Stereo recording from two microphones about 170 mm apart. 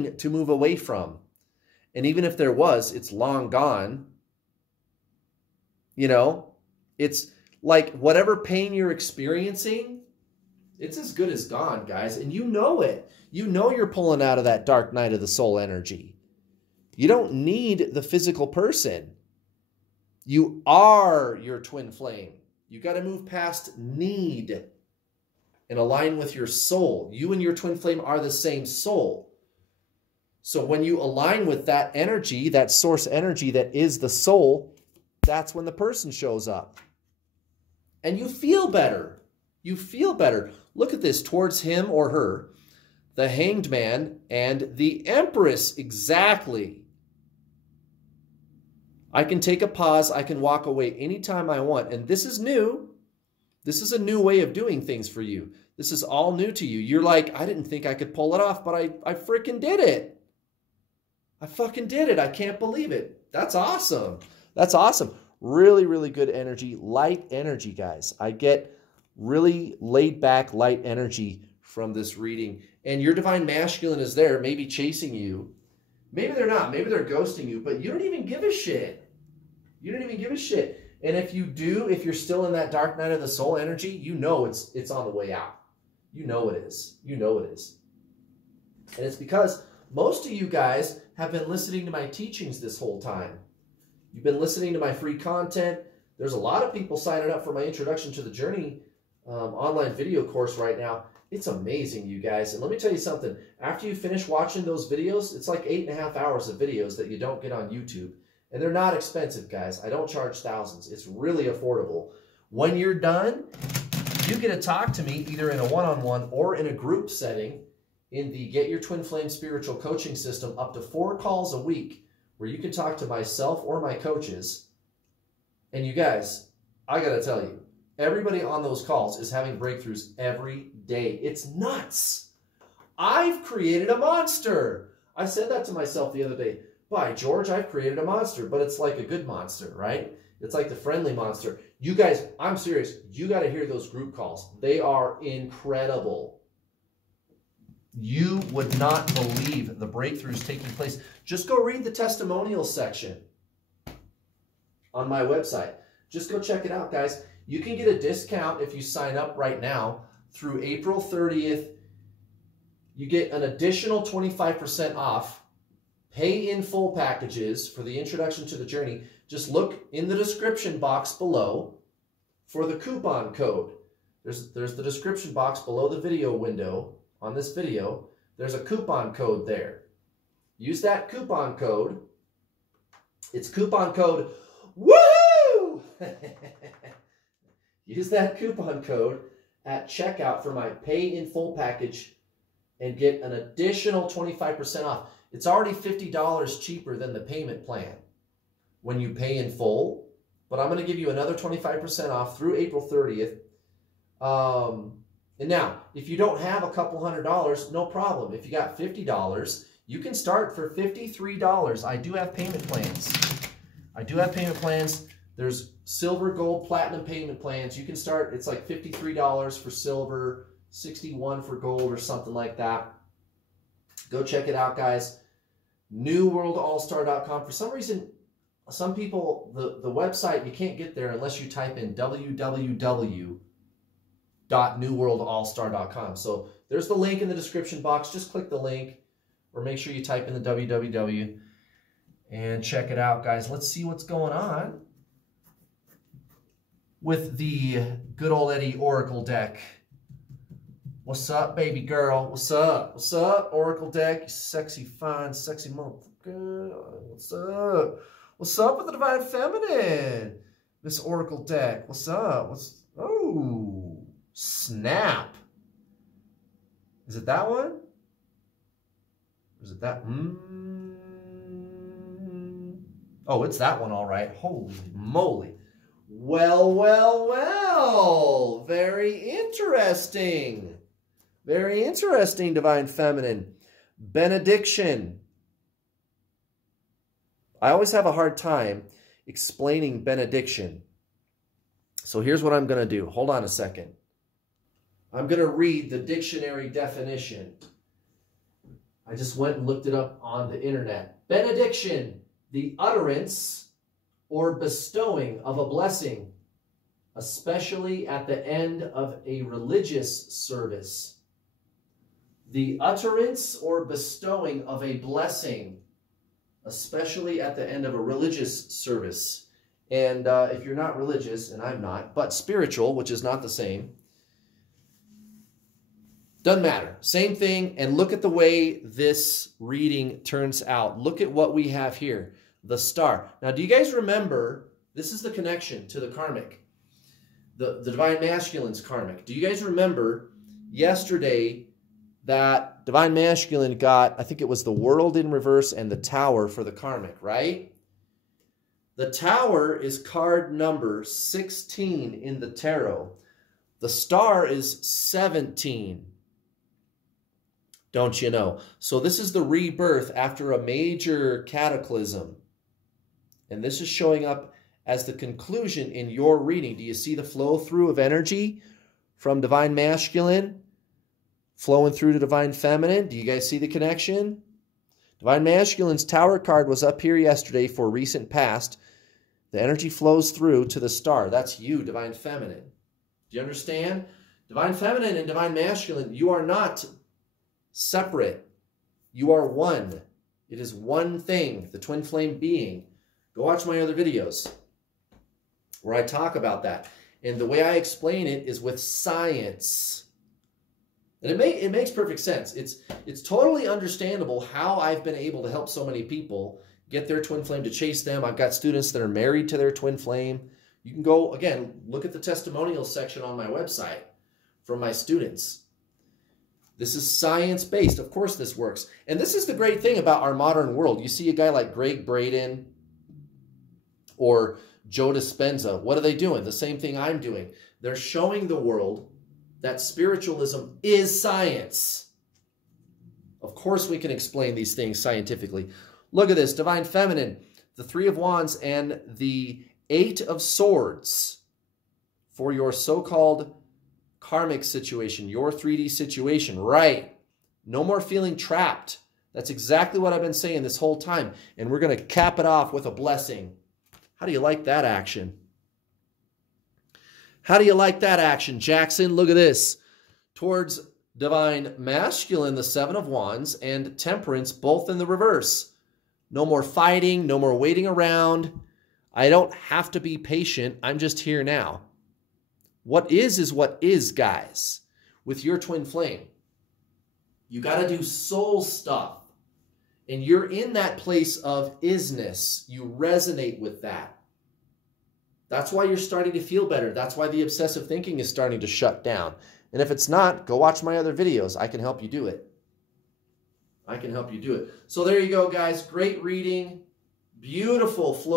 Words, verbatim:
to move away from. And even if there was, it's long gone. You know, it's like whatever pain you're experiencing, it's as good as gone, guys. And you know it. You know you're pulling out of that dark night of the soul energy. You don't need the physical person. You are your twin flame. You got to move past need and align with your soul. You and your twin flame are the same soul. So when you align with that energy, that source energy that is the soul, that's when the person shows up. And you feel better. You feel better. Look at this, towards him or her, the Hanged Man and the Empress, exactly. I can take a pause. I can walk away anytime I want. And this is new. This is a new way of doing things for you. This is all new to you. You're like, I didn't think I could pull it off, but I, I freaking did it. I fucking did it. I can't believe it. That's awesome. That's awesome. Really, really good energy. Light energy, guys. I get really laid back, light energy from this reading. And your divine masculine is there, maybe chasing you. Maybe they're not. Maybe they're ghosting you, but you don't even give a shit. You don't even give a shit. And if you do, if you're still in that dark night of the soul energy, you know it's it's on the way out. You know it is. You know it is. And it's because most of you guys have been listening to my teachings this whole time. You've been listening to my free content. There's a lot of people signing up for my Introduction to the Journey um, online video course right now. It's amazing, you guys. And let me tell you something. After you finish watching those videos, it's like eight and a half hours of videos that you don't get on YouTube. And they're not expensive, guys. I don't charge thousands. It's really affordable. When you're done, you get to talk to me either in a one-on-one or in a group setting in the Get Your Twin Flame Spiritual Coaching System, up to four calls a week where you can talk to myself or my coaches. And you guys, I got to tell you, everybody on those calls is having breakthroughs every day. It's nuts. I've created a monster. I said that to myself the other day. By George, I've created a monster, but it's like a good monster, right? It's like the friendly monster. You guys, I'm serious. You got to hear those group calls. They are incredible. You would not believe the breakthroughs taking place. Just go read the testimonial section on my website. Just go check it out, guys. You can get a discount if you sign up right now through April thirtieth. You get an additional twenty-five percent off. Pay in full packages for the Introduction to the Journey. Just look in the description box below for the coupon code. There's, there's the description box below the video window on this video. There's a coupon code there. Use that coupon code. It's coupon code woohoo! Use that coupon code at checkout for my pay in full package and get an additional twenty-five percent off. It's already fifty dollars cheaper than the payment plan when you pay in full, but I'm going to give you another twenty-five percent off through April thirtieth. Um, and now, if you don't have a couple hundred dollars, no problem. If you got fifty dollars, you can start for fifty-three dollars. I do have payment plans. I do have payment plans. There's silver, gold, platinum payment plans. You can start, it's like fifty-three dollars for silver, sixty-one dollars for gold or something like that. Go check it out, guys. new world all star dot com. For some reason, some people, the, the website, you can't get there unless you type in w w w dot new world all star dot com. So there's the link in the description box. Just click the link or make sure you type in the w w w and check it out, guys. Let's see what's going on with the good old Eddie Oracle deck. What's up, baby girl? What's up? What's up, Oracle deck? You sexy, fine, sexy motherfucker. What's up? What's up with the Divine Feminine? Miss Oracle deck. What's up? What's... Oh, snap. Is it that one? Is it that? Mm. Oh, it's that one, all right. Holy moly. Well, well, well. Very interesting. Very interesting, Divine Feminine. Benediction. I always have a hard time explaining benediction. So here's what I'm going to do. Hold on a second. I'm going to read the dictionary definition. I just went and looked it up on the internet. Benediction, the utterance or bestowing of a blessing, especially at the end of a religious service. The utterance or bestowing of a blessing, especially at the end of a religious service. And uh, if you're not religious, and I'm not, but spiritual, which is not the same, doesn't matter. Same thing. And look at the way this reading turns out. Look at what we have here. The star. Now, do you guys remember, this is the connection to the karmic, the, the Divine Masculine's karmic. Do you guys remember yesterday that Divine Masculine got, I think it was the World in reverse and the Tower for the karmic, right? The Tower is card number sixteen in the tarot. The Star is seventeen. Don't you know? So this is the rebirth after a major cataclysm. And this is showing up as the conclusion in your reading. Do you see the flow through of energy from Divine Masculine flowing through to Divine Feminine? Do you guys see the connection? Divine Masculine's Tower card was up here yesterday for recent past. The energy flows through to the Star. That's you, Divine Feminine. Do you understand? Divine Feminine and Divine Masculine, you are not separate. You are one. It is one thing, the twin flame being. Go watch my other videos where I talk about that. And the way I explain it is with science. And it, may, it makes perfect sense. It's, it's totally understandable how I've been able to help so many people get their twin flame to chase them. I've got students that are married to their twin flame. You can go, again, look at the testimonials section on my website from my students. This is science-based. Of course this works. And this is the great thing about our modern world. You see a guy like Greg Braden or Joe Dispenza. What are they doing? The same thing I'm doing. They're showing the world that spiritualism is science. Of course we can explain these things scientifically. Look at this. Divine Feminine, the Three of Wands, and the Eight of Swords for your so-called karmic situation, your three D situation. Right. No more feeling trapped. That's exactly what I've been saying this whole time. And we're going to cap it off with a blessing. How do you like that action? How do you like that action, Jackson? Look at this. Towards Divine Masculine, the Seven of Wands, and Temperance, both in the reverse. No more fighting, no more waiting around. I don't have to be patient. I'm just here now. What is is what is, guys, with your twin flame. You got to do soul stuff. And you're in that place of isness. You resonate with that. That's why you're starting to feel better. That's why the obsessive thinking is starting to shut down. And if it's not, go watch my other videos. I can help you do it. I can help you do it. So there you go, guys. Great reading. Beautiful flow.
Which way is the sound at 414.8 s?
45° left (ahead or behind).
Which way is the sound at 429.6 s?
50° left (ahead or behind).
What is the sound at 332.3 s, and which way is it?
Speech, 35° left (ahead or behind).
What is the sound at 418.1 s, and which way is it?
Speech, 50° left (ahead or behind).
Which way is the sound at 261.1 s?
10° right (ahead or behind).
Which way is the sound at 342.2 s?
25° left (ahead or behind).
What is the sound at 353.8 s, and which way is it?
Speech, 30° left (ahead or behind).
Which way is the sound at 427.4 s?
35° left (ahead or behind).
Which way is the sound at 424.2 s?
30° left (ahead or behind).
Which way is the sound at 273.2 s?
Centre (ahead or behind).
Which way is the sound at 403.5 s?
25° left (ahead or behind).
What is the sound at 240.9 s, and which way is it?
Speech, 5° right (ahead or behind).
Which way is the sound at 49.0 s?
30° left (ahead or behind).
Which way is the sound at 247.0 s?
10° right (ahead or behind).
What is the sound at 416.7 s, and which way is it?
Speech, 25° left (ahead or behind).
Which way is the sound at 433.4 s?
25° left (ahead or behind).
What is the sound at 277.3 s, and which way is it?
Speech, 65° right (ahead or behind).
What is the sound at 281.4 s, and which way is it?
Speech, 25° right (ahead or behind).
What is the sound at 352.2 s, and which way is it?
Speech, 5° left (ahead or behind).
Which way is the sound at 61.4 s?
35° left (ahead or behind).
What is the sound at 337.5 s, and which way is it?
A man's voice, 45° left (ahead or behind).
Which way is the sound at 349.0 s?
40° left (ahead or behind).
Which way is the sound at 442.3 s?
25° left (ahead or behind).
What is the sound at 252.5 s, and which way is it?
Speech, 30° right (ahead or behind).